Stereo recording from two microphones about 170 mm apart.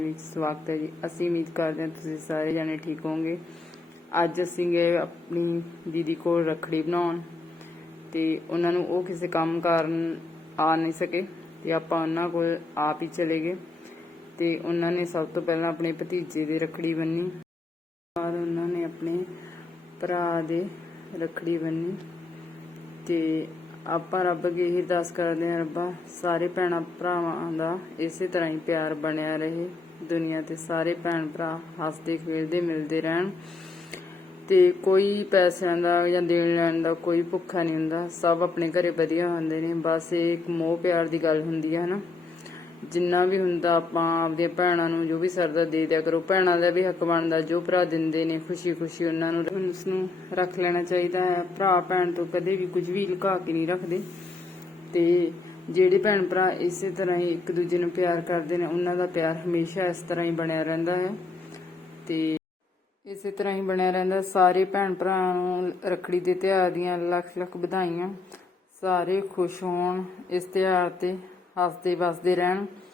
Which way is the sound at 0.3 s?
15° left (ahead or behind).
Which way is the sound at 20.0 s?
20° left (ahead or behind).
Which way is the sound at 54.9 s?
20° left (ahead or behind).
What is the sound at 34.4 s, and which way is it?
Speech, 15° left (ahead or behind).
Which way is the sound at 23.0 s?
15° left (ahead or behind).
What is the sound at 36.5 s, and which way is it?
A woman's voice, 15° left (ahead or behind).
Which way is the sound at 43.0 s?
15° left (ahead or behind).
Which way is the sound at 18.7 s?
15° left (ahead or behind).